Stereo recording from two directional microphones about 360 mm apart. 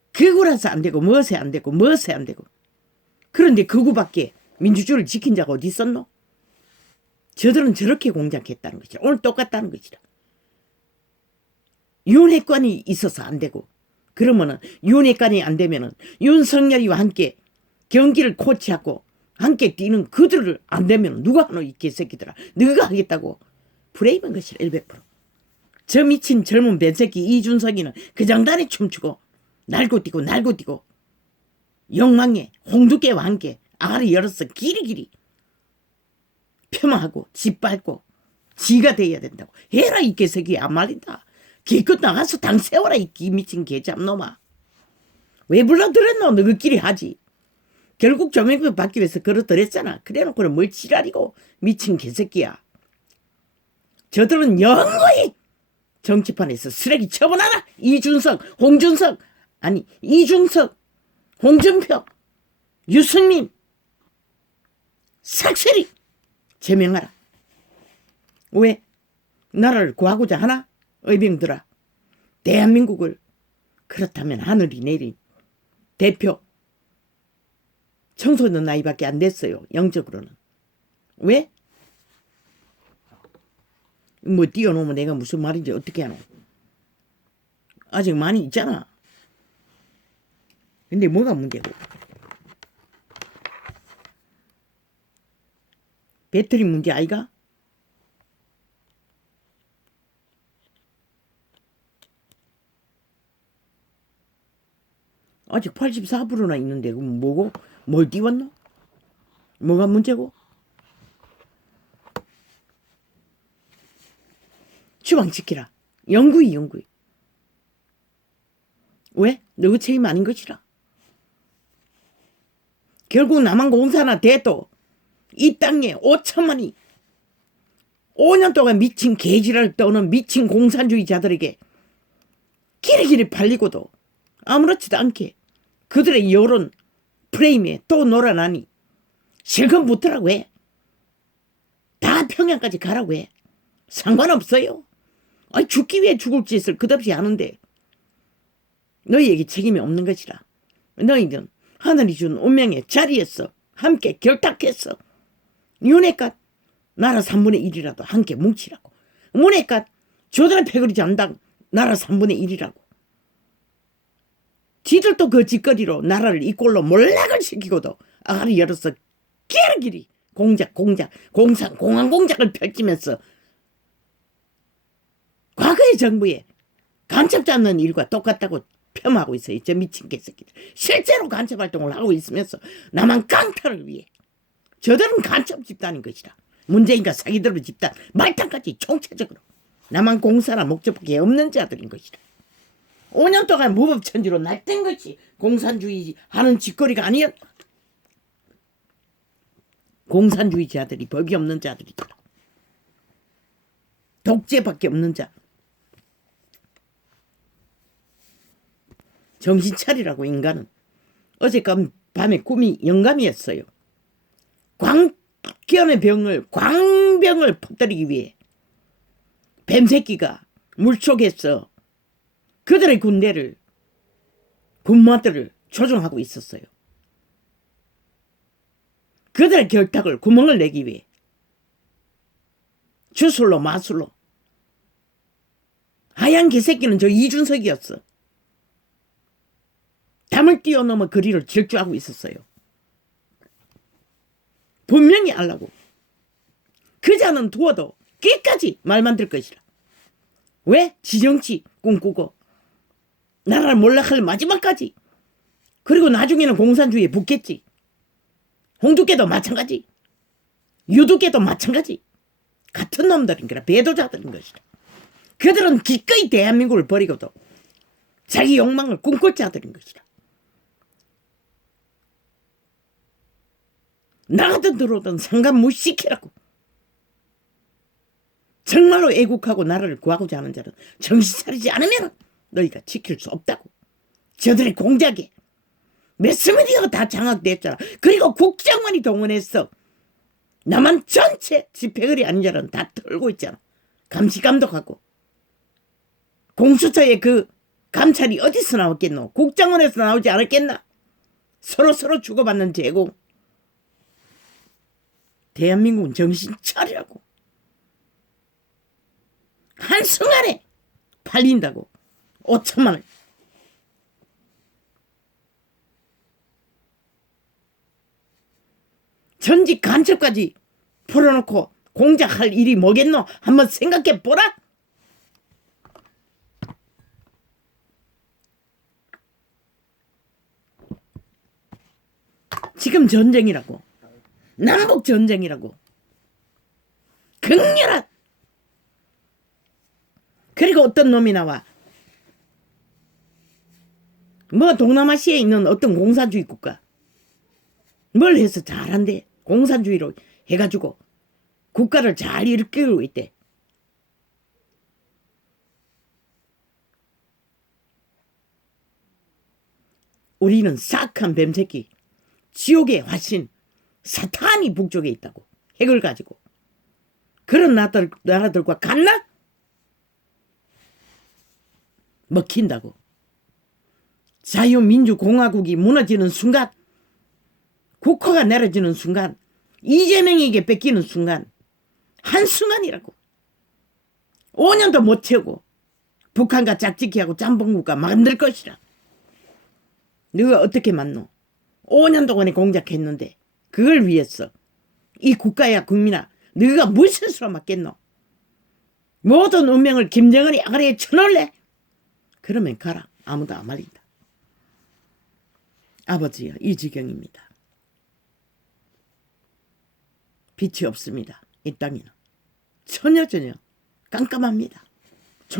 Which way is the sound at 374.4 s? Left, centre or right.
Left.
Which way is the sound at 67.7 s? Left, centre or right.
Left.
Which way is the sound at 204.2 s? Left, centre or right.
Left.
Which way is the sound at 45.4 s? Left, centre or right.
Left.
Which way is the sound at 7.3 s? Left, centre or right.
Left.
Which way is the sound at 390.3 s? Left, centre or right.
Left.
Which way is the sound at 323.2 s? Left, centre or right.
Left.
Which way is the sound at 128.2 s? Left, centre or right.
Left.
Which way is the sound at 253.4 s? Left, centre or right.
Left.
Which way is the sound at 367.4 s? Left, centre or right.
Left.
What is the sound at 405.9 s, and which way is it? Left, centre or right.
Speech, left.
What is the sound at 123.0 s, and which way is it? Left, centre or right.
Speech, left.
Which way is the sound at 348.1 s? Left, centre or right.
Left.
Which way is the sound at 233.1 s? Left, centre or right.
Left.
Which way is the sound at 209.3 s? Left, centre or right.
Left.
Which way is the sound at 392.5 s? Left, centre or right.
Left.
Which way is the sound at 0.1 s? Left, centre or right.
Left.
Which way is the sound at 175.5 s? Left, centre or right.
Left.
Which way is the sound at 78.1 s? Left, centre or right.
Left.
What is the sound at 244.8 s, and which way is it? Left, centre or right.
Speech, left.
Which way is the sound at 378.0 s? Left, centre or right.
Left.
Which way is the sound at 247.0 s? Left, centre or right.
Left.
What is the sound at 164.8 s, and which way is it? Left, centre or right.
Speech, left.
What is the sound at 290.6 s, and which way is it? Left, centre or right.
Speech, left.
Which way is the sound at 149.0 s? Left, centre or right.
Left.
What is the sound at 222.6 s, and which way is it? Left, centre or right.
Speech, left.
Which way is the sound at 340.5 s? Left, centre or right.
Left.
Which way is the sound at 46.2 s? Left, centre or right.
Left.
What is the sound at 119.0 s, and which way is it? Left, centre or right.
Speech, left.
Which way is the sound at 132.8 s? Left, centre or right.
Left.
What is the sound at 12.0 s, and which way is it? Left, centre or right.
Speech, left.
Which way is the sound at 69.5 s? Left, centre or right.
Left.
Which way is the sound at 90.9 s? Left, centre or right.
Left.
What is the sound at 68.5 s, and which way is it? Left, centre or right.
Speech, left.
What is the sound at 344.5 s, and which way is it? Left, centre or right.
Speech, left.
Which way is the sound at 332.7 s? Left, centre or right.
Left.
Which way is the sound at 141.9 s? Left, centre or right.
Left.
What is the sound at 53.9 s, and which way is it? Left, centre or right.
Speech, left.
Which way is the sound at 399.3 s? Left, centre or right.
Left.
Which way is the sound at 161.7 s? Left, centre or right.
Left.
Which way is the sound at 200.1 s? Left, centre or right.
Left.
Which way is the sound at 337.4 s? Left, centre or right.
Left.